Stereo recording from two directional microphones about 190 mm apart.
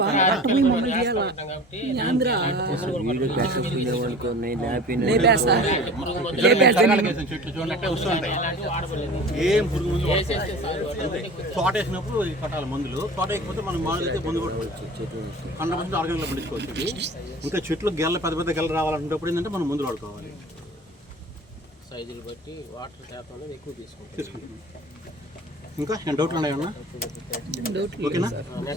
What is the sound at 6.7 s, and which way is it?
Speech, 5° right (ahead or behind).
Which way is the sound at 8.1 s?
40° left (ahead or behind).